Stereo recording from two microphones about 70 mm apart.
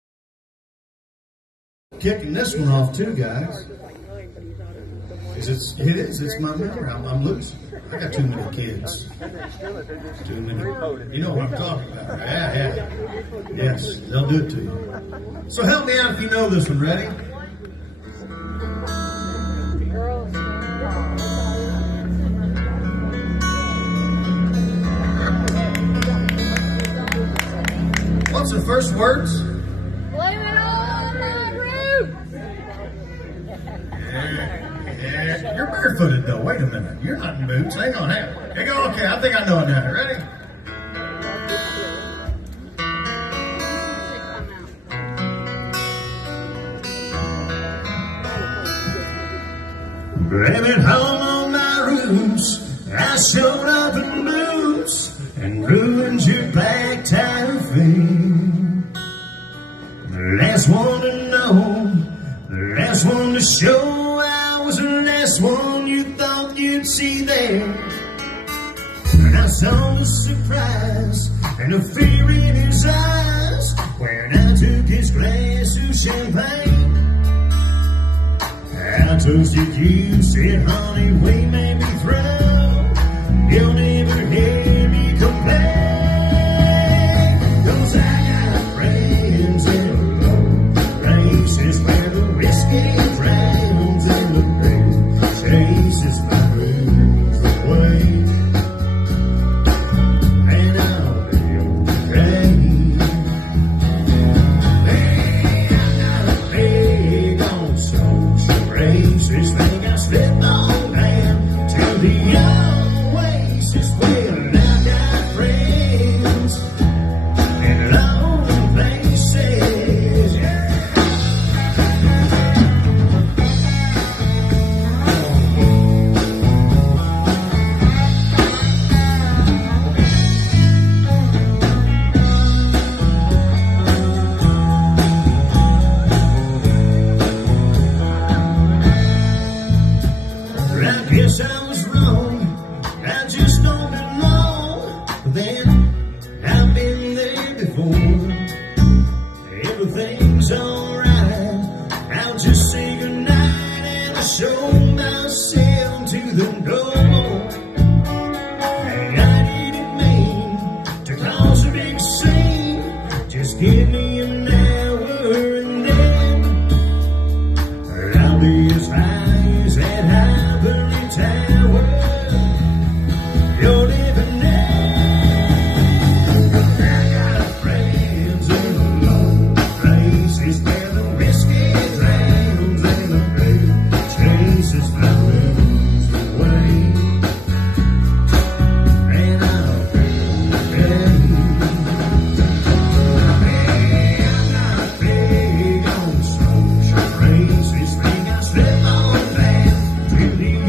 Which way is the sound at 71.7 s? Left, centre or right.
Right.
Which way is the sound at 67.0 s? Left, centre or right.
Right.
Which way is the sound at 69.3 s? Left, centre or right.
Right.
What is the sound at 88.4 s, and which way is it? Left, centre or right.
Music, right.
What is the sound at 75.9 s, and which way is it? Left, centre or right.
Music, right.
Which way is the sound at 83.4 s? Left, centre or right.
Right.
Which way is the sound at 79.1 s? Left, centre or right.
Right.